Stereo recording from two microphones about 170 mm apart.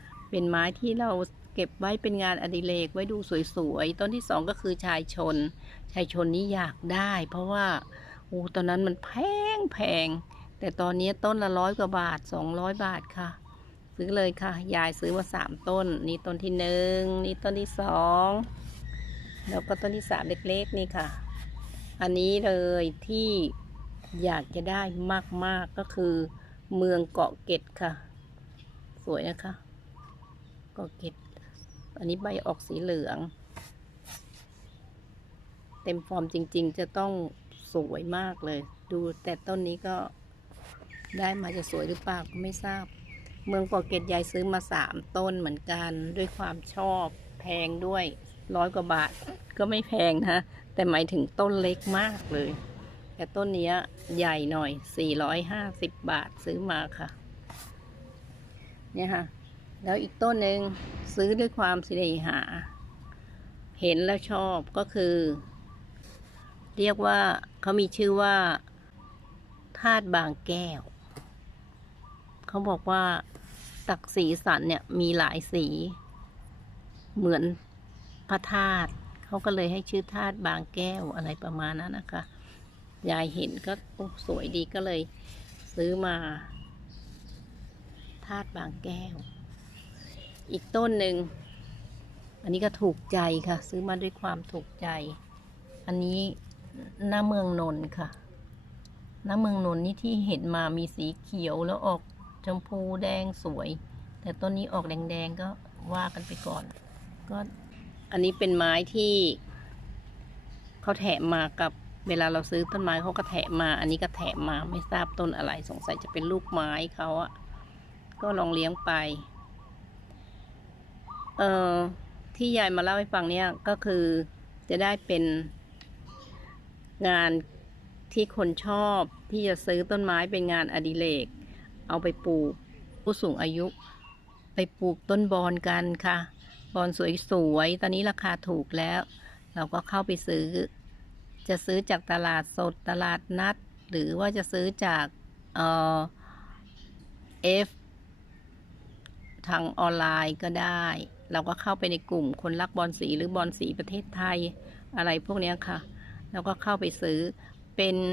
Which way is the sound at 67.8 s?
5° right (ahead or behind).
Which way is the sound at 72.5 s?
10° right (ahead or behind).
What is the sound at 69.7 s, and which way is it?
Speech, 10° right (ahead or behind).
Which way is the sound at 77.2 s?
10° right (ahead or behind).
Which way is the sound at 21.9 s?
Centre (ahead or behind).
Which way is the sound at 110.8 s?
10° right (ahead or behind).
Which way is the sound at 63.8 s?
5° right (ahead or behind).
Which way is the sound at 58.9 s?
15° right (ahead or behind).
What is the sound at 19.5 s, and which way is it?
Speech, 10° left (ahead or behind).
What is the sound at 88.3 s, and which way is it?
Speech, centre (ahead or behind).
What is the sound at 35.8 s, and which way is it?
Speech, 5° right (ahead or behind).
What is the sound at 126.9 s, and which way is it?
Speech, 10° right (ahead or behind).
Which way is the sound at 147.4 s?
5° right (ahead or behind).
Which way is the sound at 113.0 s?
5° right (ahead or behind).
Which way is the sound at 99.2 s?
10° right (ahead or behind).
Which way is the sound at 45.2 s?
15° right (ahead or behind).